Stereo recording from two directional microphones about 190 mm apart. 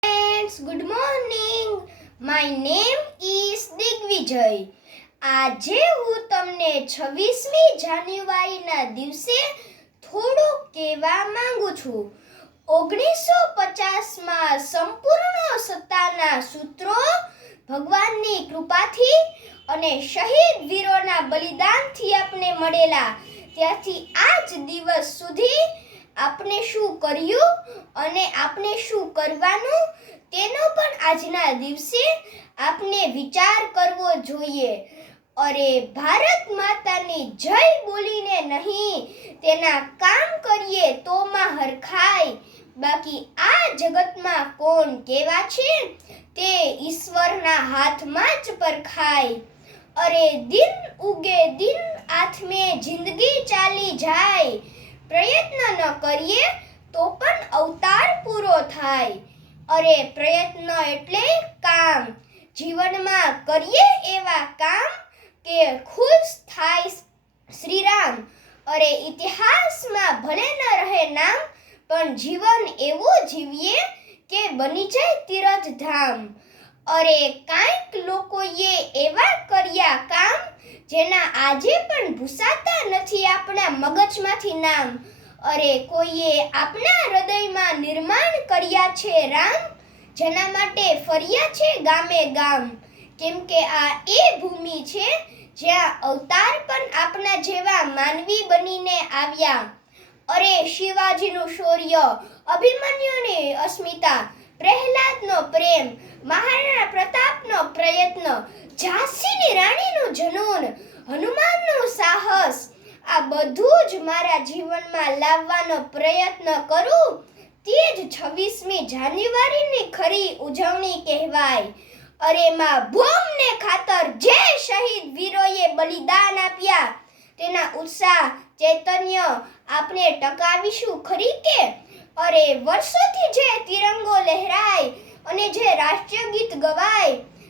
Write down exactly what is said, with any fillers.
Friends, good morning. My name is Digvijay. આજે હું તમને છવ્વીસમી જાન્યુઆરીના દિવસે થોડું કહેવા માંગુ છું. ઓગણીસો પચાસમાં સંપૂર્ણ સત્તાના સૂત્રો ભગવાનની કૃપાથી અને શહીદ વીરોના બલિદાનથી આપને મળેલા, ત્યારથી આજ દિવસ સુધી આપણે શું કર્યું અને આપણે શું કરવાનું તેનો પણ આજના દિવસે આપણે વિચાર કરવો જોઈએ. અરે ભારત માતાની જય બોલીને નહીં, તેના કામ કરીએ તો માં હરખાય. બાકી આ જગતમાં કોણ કેવા છે તે ઈશ્વરના હાથમાં જ પરખાય. અરે દિન ઉગે દિન આથમે જિંદગી ચાલી જાય, પ્રયત્ન ન કરીએ તો પણ અવતાર પૂરો થાય. અરે પ્રયત્ન એટલે કામ, જીવનમાં કરીએ એવા કામ કે ખુશ થાય શ્રીરામ. અરે ઇતિહાસમાં ભલે ન રહે નામ, પણ જીવન એવું જીવીએ કે બની જાય તીરથ ધામ. અરે કાંઈક લોકોએ એવા કર્યા કામ જેના આજે પણ ભૂસાતા નથી આપણા મગજમાંથી નામ. અરે કોઈએ આપણા હૃદયમાં નિર્માણ કર્યા છે રામ, જેના માટે ફર્યા છે ગામે ગામ. કેમ કે આ એ ભૂમિ છે જ્યાં અવતાર પણ આપણા જેવા માનવી બનીને આવ્યા. અરે શિવાજીનું શૌર્ય, અભિમન્યુની અસ્મિતા, પ્રહલાદનો પ્રેમ, મહારાણા પ્રતાપનો પ્રયત્ન, ઝાંસીની રાણીનું જનૂન, હનુમાનનું સાહસ, આ બધું જ મારા જીવનમાં લાવવાનો પ્રયત્ન કરું તે જ છવ્વીસમી જાન્યુઆરીની ખરી ઉજવણી કહેવાય. અરે માં ભૂમને ખાતર જે શહીદ વીરોએ બલિદાન આપ્યા, તેના ઉત્સાહ ચૈતન્ય આપણે ટકાવીશું ખરી કે? અરે વર્ષોથી જે તિરંગો લહેરાય અને જે રાષ્ટ્રીય ગીત ગવાય,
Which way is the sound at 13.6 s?
20° left (ahead or behind).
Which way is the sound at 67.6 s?
20° left (ahead or behind).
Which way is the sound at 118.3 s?
20° left (ahead or behind).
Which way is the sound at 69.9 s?
20° left (ahead or behind).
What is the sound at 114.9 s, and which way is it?
A child's voice, 20° left (ahead or behind).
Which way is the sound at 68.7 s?
20° left (ahead or behind).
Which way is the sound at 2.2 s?
15° left (ahead or behind).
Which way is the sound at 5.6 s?
15° left (ahead or behind).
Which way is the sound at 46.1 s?
20° left (ahead or behind).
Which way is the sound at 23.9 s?
20° left (ahead or behind).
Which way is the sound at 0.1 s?
20° left (ahead or behind).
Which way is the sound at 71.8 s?
20° left (ahead or behind).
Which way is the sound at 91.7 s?
20° left (ahead or behind).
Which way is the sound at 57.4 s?
20° left (ahead or behind).